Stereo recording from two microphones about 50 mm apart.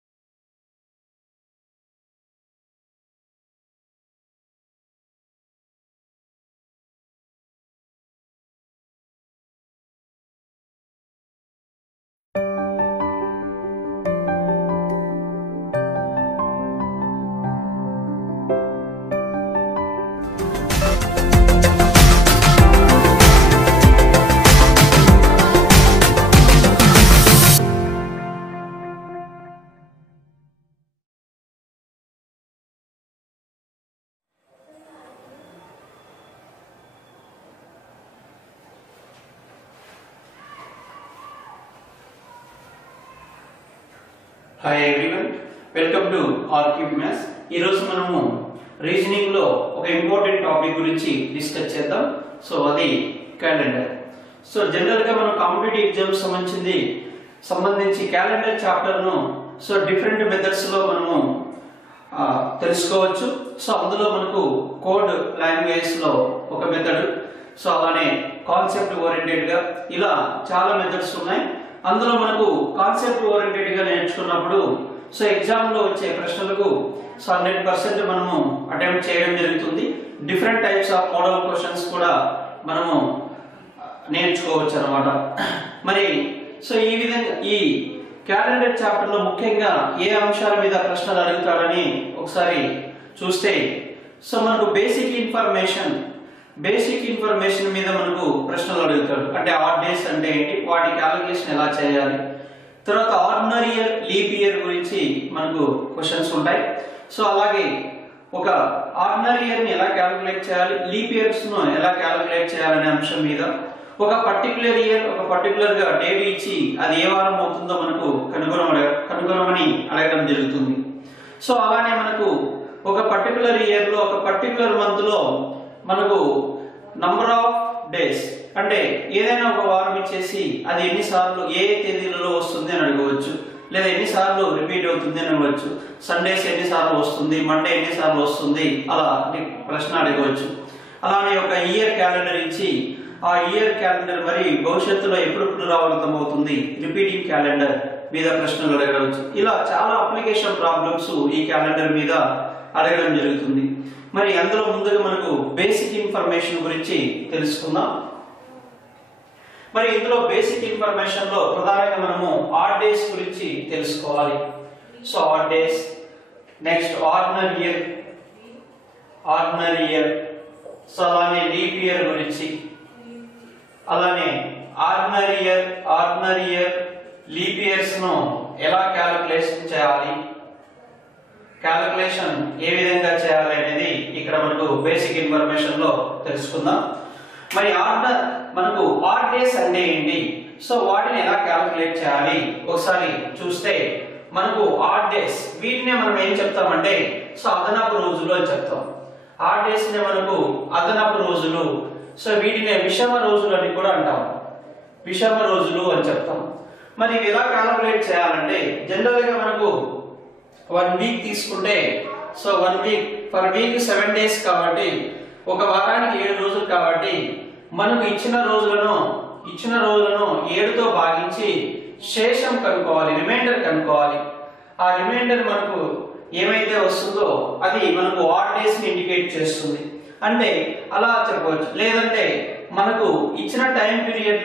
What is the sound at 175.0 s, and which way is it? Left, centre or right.
Mantra, left.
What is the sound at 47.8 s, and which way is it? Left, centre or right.
A man's voice, centre.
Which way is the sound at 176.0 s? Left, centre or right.
Centre.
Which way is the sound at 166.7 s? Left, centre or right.
Centre.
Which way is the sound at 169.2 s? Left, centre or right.
Centre.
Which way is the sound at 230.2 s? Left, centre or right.
Centre.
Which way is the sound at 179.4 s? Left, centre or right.
Centre.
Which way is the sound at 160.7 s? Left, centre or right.
Centre.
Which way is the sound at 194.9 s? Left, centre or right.
Centre.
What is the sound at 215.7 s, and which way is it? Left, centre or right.
Mantra, centre.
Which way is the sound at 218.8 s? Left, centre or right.
Centre.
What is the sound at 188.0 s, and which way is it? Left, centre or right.
A man's voice, centre.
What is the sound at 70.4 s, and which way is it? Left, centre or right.
A man's voice, centre.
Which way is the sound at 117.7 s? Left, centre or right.
Centre.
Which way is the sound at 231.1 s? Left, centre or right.
Centre.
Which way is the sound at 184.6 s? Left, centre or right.
Centre.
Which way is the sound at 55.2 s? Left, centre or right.
Centre.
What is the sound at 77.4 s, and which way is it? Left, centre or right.
A man's voice, centre.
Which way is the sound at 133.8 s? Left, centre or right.
Centre.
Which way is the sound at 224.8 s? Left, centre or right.
Centre.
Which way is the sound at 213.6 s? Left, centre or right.
Centre.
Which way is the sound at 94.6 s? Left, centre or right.
Centre.